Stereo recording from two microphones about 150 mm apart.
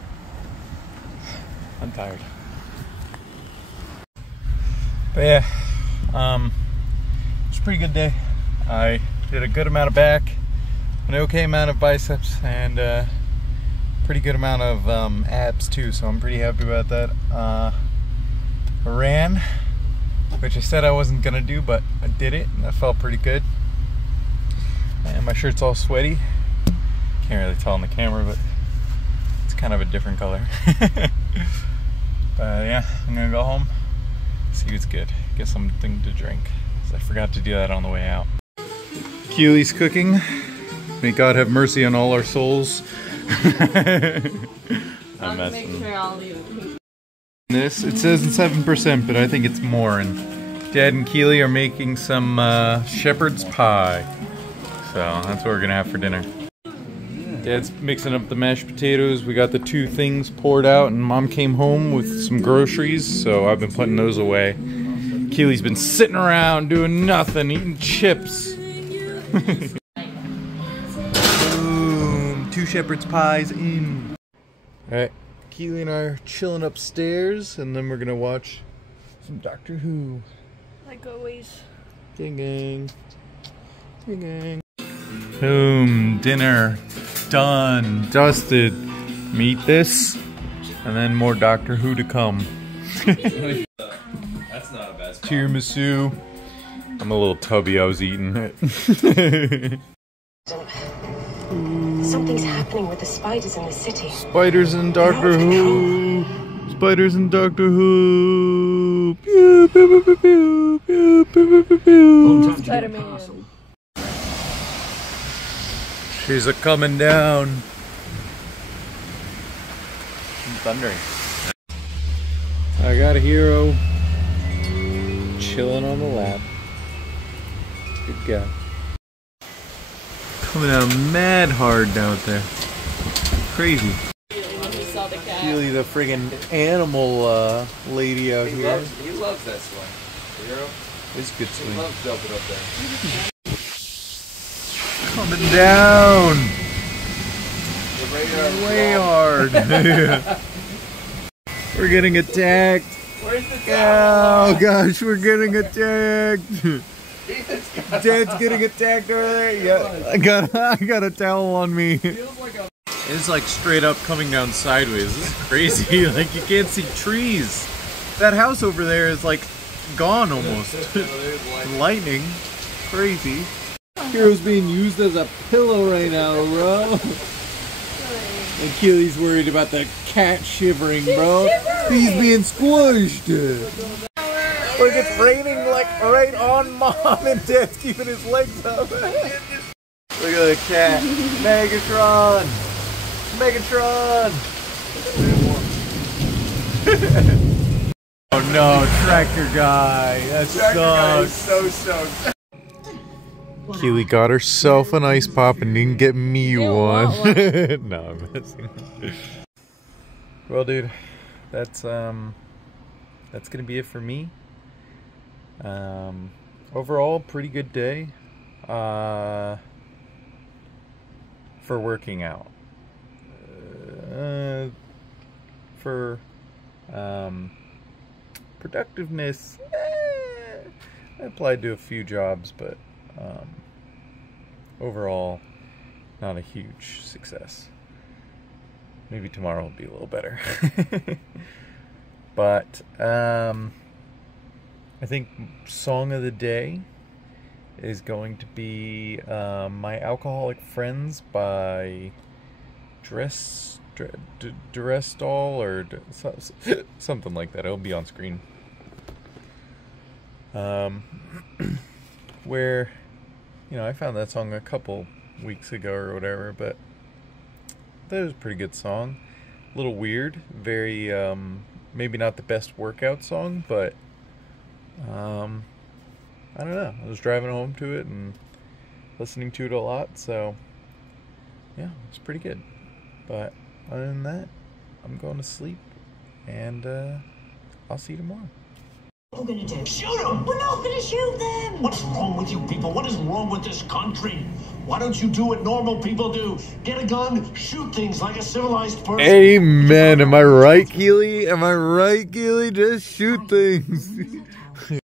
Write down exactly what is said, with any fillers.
I'm tired. But yeah, um, it's a pretty good day. I did a good amount of back, an okay amount of biceps, and uh, pretty good amount of um, abs too, so I'm pretty happy about that. Uh, I ran, which I said I wasn't gonna do, but I did it, and that felt pretty good. And my shirt's all sweaty. Can't really tell on the camera, but it's kind of a different color. But yeah, I'm gonna go home, see what's good, get something to drink, because I forgot to do that on the way out. Keely's cooking. May God have mercy on all our souls. I'm I'll make sure I'll leave it. This, it says in seven percent, but I think it's more. And Dad and Keely are making some uh, shepherd's pie. So that's what we're gonna have for dinner. Dad's mixing up the mashed potatoes. We got the two things poured out, and Mom came home with some groceries, so I've been putting those away. Keely's been sitting around doing nothing, eating chips. Boom! Two shepherd's pies in. Alright, Keely and I are chilling upstairs, and then we're gonna watch some Doctor Who. Like always. Gang gang. Gang gang. Boom! Dinner. Done. Dusted. Meet this, and then more Doctor Who to come. That's not a bad spot. Tiramisu. I'm a little tubby, I was eating it. Something's happening with the spiders in the city. Spiders in Doctor Who. Spiders in Doctor Who. Pew, pew, pew, pew, pew, pew, pew, pew. Spider-Man. She's a coming down. I'm thundering. I got a hero. Chilling on the lap. Good guy. Coming out mad hard down there. Crazy. Keely, the friggin' animal uh, lady out he here. Loves, he loves that swing. Hero? It's a good swing. He loves jumping up there. Coming down. Way hard. We're getting attacked. Where's the towel? Oh gosh, we're getting attacked. Dad's getting attacked over there. Yeah, I got I got a towel on me. And it's like straight up coming down sideways. This is crazy. Like you can't see trees. That house over there is like gone almost. Lightning. Crazy. Hero's being used as a pillow right now, bro. And Keely's worried about the cat shivering, bro. Shivering. He's being squished. Look, it's raining like right on Mom, and Dad's keeping his legs up. Look at the cat. Megatron. Megatron. Oh no, Tractor Guy. That Tractor Guy is so stoked. Keely got herself an ice pop and didn't get me one. one. No, I'm messing. Well, dude, that's um, that's gonna be it for me. Um, overall, pretty good day. Uh, for working out. Uh, for um, productiveness, eh, I applied to a few jobs, but. Um, overall, not a huge success. Maybe tomorrow will be a little better. But um, I think song of the day is going to be um, My Alcoholic Friends by Dress Dressdoll or something like that. It'll be on screen. Um, where you know, I found that song a couple weeks ago or whatever, but that was a pretty good song. A little weird, very, um, maybe not the best workout song, but, um, I don't know. I was driving home to it and listening to it a lot, so, yeah, it's pretty good. But, other than that, I'm going to sleep, and, uh, I'll see you tomorrow. What are we gonna do? Shoot them! We're not gonna shoot them! What's wrong with you people? What is wrong with this country? Why don't you do what normal people do? Get a gun, shoot things like a civilized person. Amen. Am I right, Keely? Am I right, Keely? Just shoot things.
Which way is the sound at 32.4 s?
15° left (ahead or behind).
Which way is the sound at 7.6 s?
15° left (ahead or behind).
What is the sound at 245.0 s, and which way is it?
Speech, 15° left (ahead or behind).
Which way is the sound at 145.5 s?
Centre (ahead or behind).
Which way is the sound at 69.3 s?
5° left (ahead or behind).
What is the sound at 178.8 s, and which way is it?
Speech, 45° right (ahead or behind).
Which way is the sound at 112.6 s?
15° left (ahead or behind).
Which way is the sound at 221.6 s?
15° left (ahead or behind).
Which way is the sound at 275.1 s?
5° left (ahead or behind).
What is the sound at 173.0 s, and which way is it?
Speech, 20° right (ahead or behind).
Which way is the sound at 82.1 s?
20° right (ahead or behind).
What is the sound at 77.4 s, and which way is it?
Speech, centre (ahead or behind).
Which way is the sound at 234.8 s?
Centre (ahead or behind).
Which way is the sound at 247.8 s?
15° left (ahead or behind).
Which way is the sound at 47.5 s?
5° left (ahead or behind).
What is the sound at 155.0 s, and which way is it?
Speech, 5° left (ahead or behind).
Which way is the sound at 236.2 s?
10° left (ahead or behind).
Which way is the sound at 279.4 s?
15° left (ahead or behind).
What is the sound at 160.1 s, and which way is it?
Speech, 15° left (ahead or behind).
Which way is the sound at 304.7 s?
25° left (ahead or behind).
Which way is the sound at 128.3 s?
5° left (ahead or behind).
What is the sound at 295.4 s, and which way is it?
Speech, 15° left (ahead or behind).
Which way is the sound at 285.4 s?
10° left (ahead or behind).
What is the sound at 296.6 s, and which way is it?
A man's voice, 55° left (ahead or behind).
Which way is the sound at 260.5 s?
15° left (ahead or behind).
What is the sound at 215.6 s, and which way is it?
Speech, 15° left (ahead or behind).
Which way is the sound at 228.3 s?
20° left (ahead or behind).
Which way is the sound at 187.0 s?
25° right (ahead or behind).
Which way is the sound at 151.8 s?
5° left (ahead or behind).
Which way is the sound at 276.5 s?
10° left (ahead or behind).